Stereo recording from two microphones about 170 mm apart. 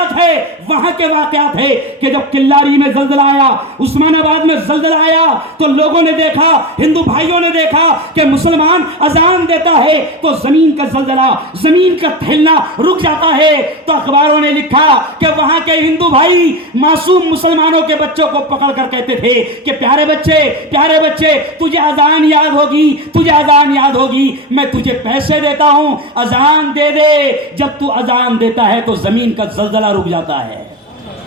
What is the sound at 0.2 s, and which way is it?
A man's voice, 35° right (ahead or behind).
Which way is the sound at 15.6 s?
35° right (ahead or behind).